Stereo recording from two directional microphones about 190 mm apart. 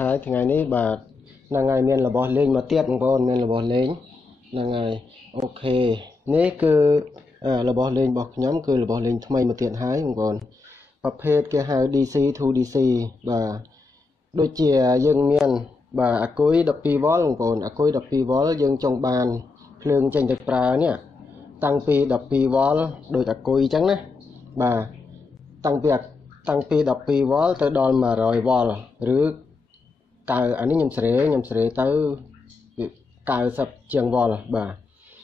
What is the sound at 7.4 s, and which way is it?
Speech, 20° right (ahead or behind).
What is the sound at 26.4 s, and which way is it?
Speech, 5° right (ahead or behind).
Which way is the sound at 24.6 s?
10° right (ahead or behind).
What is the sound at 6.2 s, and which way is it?
Speech, 10° right (ahead or behind).